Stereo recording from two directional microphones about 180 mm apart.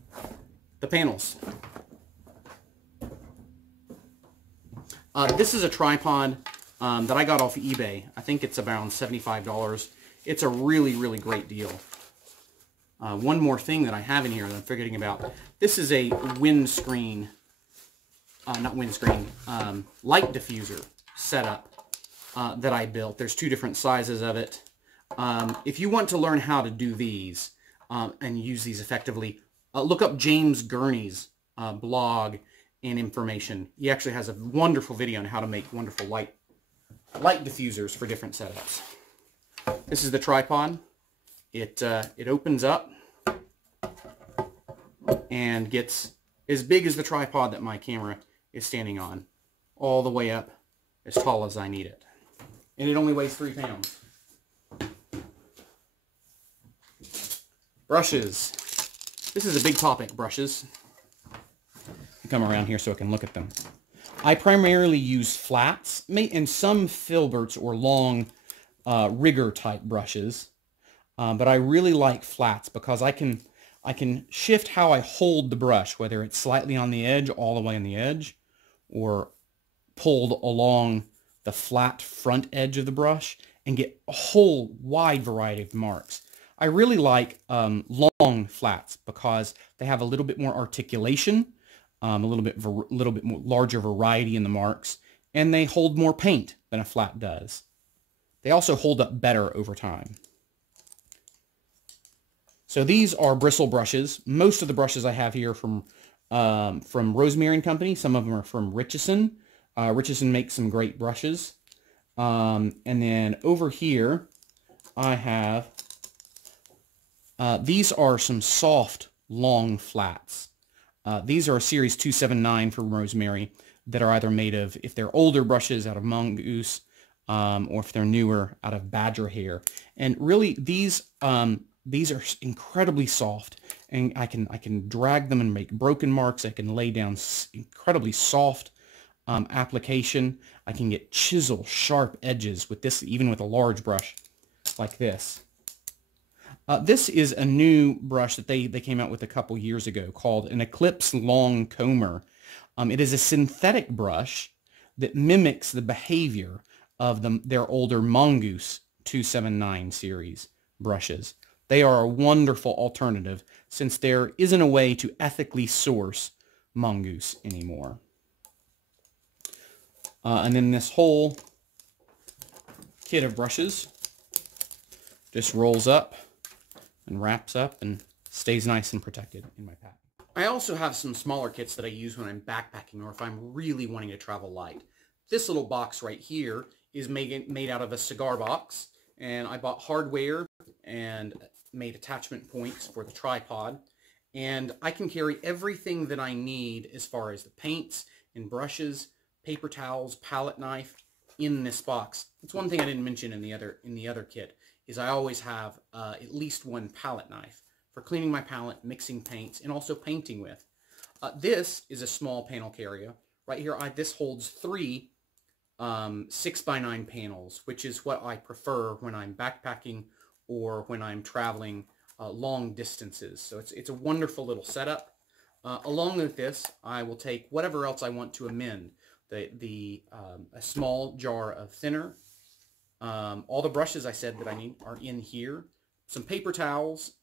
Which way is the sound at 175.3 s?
40° right (ahead or behind).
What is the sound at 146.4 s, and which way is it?
Speech, 45° right (ahead or behind).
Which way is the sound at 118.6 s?
40° right (ahead or behind).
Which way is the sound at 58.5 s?
Centre (ahead or behind).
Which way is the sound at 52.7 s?
20° right (ahead or behind).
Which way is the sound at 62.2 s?
35° right (ahead or behind).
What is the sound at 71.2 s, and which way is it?
Speech, 40° right (ahead or behind).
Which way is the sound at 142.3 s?
40° right (ahead or behind).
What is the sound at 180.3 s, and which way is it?
Speech, centre (ahead or behind).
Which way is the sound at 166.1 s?
40° right (ahead or behind).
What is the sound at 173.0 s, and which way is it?
Speech, 35° right (ahead or behind).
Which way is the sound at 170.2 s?
40° right (ahead or behind).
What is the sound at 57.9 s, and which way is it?
Speech, 15° right (ahead or behind).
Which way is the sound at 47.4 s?
10° right (ahead or behind).